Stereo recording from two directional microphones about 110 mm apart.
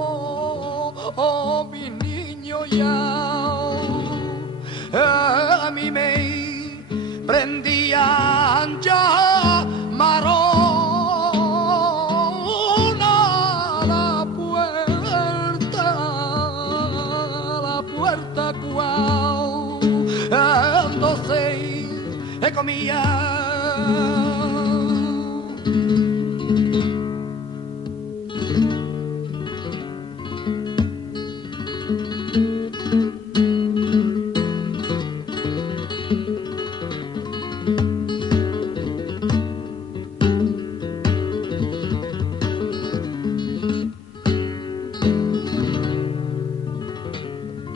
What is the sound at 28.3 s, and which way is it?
Music, 45° left (ahead or behind).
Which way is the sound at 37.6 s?
45° left (ahead or behind).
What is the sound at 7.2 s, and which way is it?
Music, 40° left (ahead or behind).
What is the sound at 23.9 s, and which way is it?
Music, 40° left (ahead or behind).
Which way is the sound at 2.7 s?
45° left (ahead or behind).